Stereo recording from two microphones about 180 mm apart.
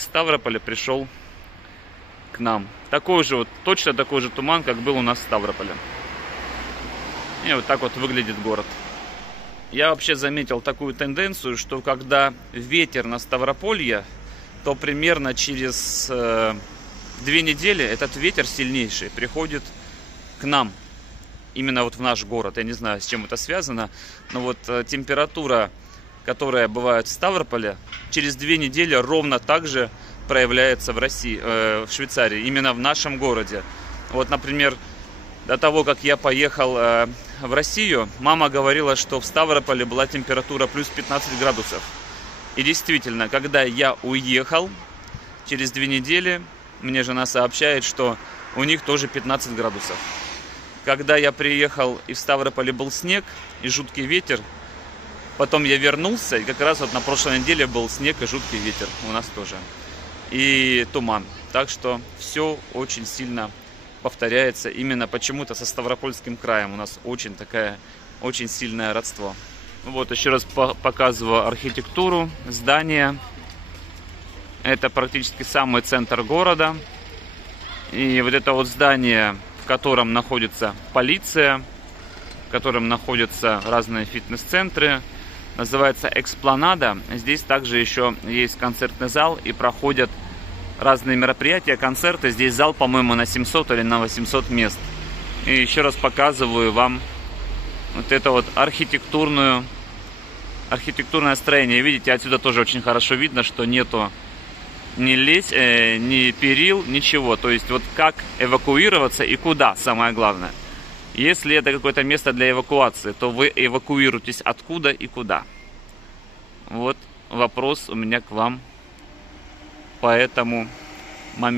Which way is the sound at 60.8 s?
Centre (ahead or behind).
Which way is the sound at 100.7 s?
5° left (ahead or behind).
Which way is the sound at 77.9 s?
5° left (ahead or behind).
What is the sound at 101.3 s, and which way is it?
Speech, 5° left (ahead or behind).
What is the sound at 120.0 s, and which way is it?
Speech, centre (ahead or behind).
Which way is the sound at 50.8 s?
Centre (ahead or behind).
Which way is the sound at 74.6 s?
5° left (ahead or behind).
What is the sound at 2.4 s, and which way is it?
Speech, 5° left (ahead or behind).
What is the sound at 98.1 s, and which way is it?
Speech, 5° left (ahead or behind).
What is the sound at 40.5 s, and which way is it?
Speech, centre (ahead or behind).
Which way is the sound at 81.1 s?
5° left (ahead or behind).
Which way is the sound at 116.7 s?
5° left (ahead or behind).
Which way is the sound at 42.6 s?
Centre (ahead or behind).